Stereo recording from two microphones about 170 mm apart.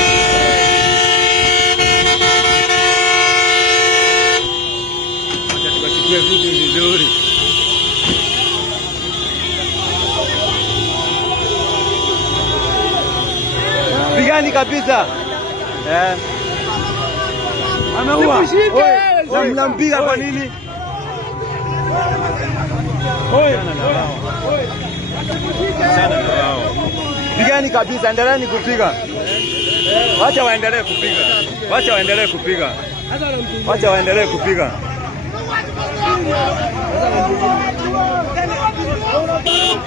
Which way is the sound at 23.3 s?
35° left (ahead or behind).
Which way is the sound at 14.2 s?
10° right (ahead or behind).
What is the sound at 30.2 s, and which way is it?
Speech, 20° right (ahead or behind).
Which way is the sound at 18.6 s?
70° right (ahead or behind).